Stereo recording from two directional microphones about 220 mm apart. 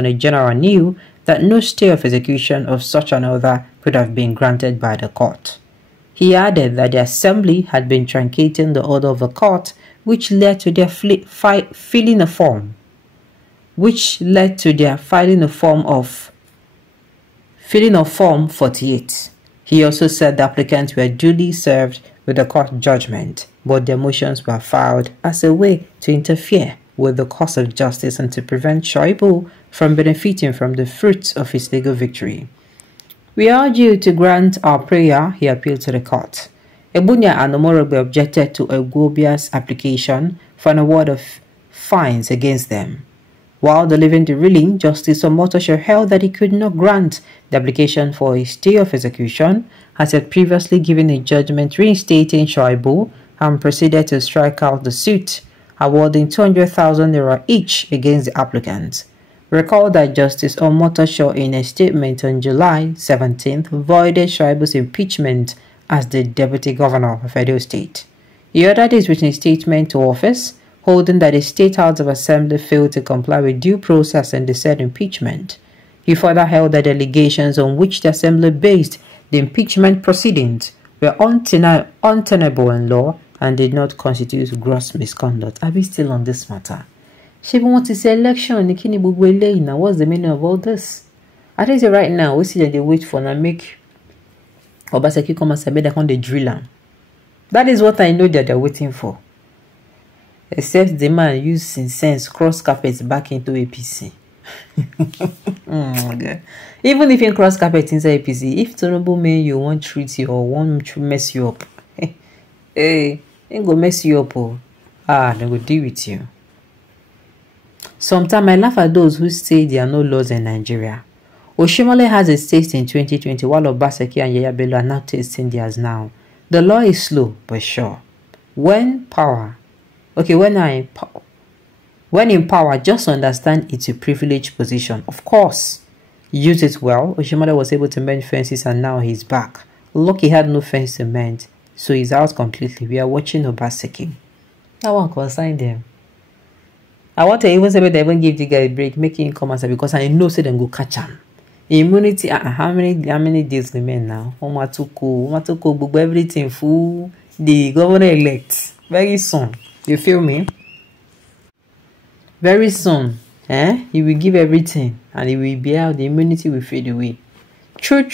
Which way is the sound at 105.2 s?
5° left (ahead or behind).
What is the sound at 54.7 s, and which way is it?
Speech, centre (ahead or behind).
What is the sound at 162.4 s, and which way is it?
Speech, 5° left (ahead or behind).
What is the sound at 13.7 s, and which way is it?
Speech, 5° left (ahead or behind).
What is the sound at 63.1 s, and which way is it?
Speech, centre (ahead or behind).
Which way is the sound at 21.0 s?
Centre (ahead or behind).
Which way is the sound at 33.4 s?
Centre (ahead or behind).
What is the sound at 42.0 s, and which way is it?
Speech, centre (ahead or behind).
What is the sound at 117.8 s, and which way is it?
Speech, 5° left (ahead or behind).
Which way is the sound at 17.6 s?
5° left (ahead or behind).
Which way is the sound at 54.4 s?
15° right (ahead or behind).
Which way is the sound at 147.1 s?
5° left (ahead or behind).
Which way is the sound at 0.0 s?
5° left (ahead or behind).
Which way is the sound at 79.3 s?
15° left (ahead or behind).